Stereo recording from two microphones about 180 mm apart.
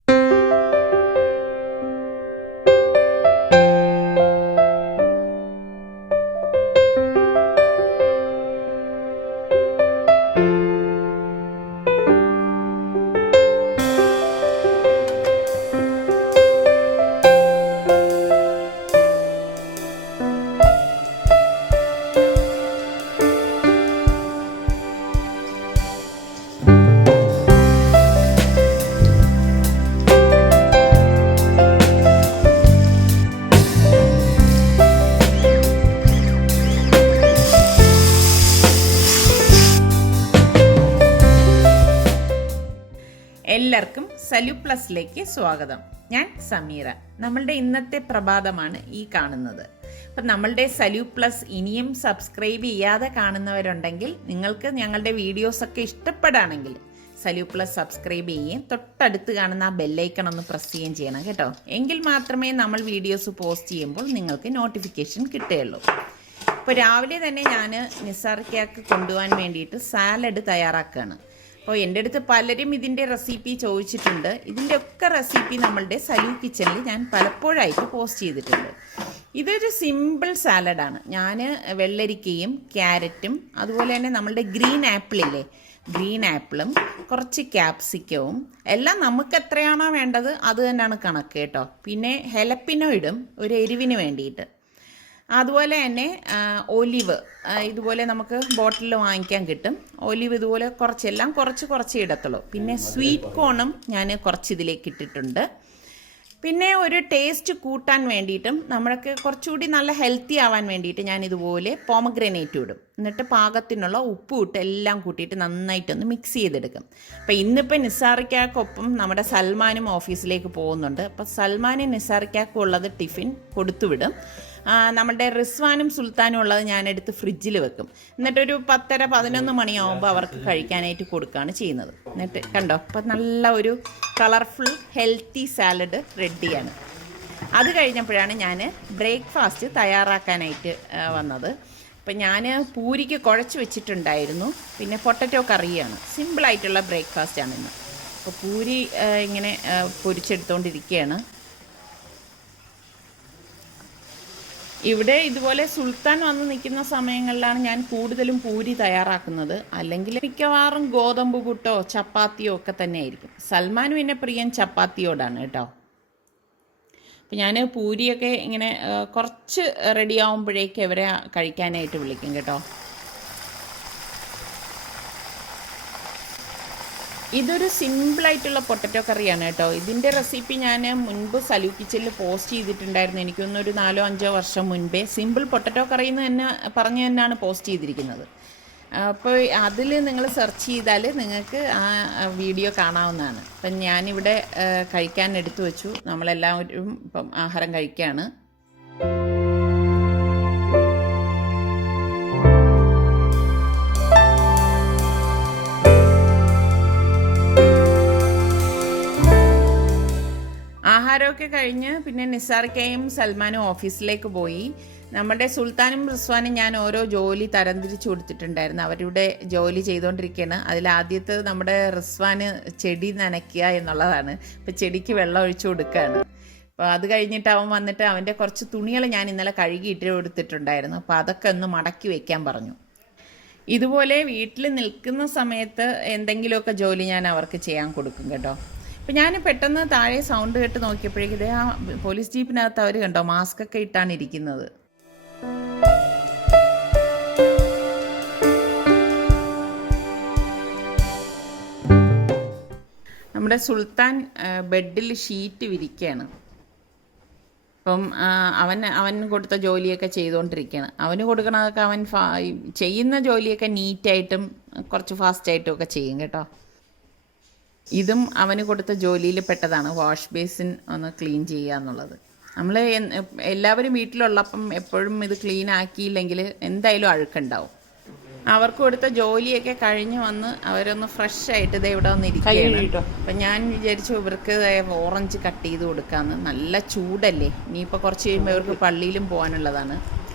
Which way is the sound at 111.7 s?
45° right (ahead or behind).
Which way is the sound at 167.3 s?
35° right (ahead or behind).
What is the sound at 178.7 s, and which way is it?
Speech, 45° right (ahead or behind).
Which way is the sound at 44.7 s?
50° right (ahead or behind).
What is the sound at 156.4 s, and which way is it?
Speech, 40° right (ahead or behind).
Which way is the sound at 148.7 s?
50° right (ahead or behind).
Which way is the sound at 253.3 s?
55° right (ahead or behind).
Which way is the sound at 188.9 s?
45° right (ahead or behind).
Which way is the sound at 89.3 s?
50° right (ahead or behind).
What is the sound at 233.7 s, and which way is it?
Speech, 50° right (ahead or behind).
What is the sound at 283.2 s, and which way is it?
Speech, 50° right (ahead or behind).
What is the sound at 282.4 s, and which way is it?
Speech, 15° left (ahead or behind).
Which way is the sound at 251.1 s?
Centre (ahead or behind).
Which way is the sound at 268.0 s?
55° right (ahead or behind).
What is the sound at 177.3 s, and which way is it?
Speech, 50° right (ahead or behind).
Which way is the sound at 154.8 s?
40° right (ahead or behind).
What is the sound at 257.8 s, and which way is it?
Speech, 60° right (ahead or behind).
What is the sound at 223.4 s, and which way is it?
Speech, 50° right (ahead or behind).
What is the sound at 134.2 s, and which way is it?
A woman's voice, 45° right (ahead or behind).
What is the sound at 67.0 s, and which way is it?
A woman's voice, 50° right (ahead or behind).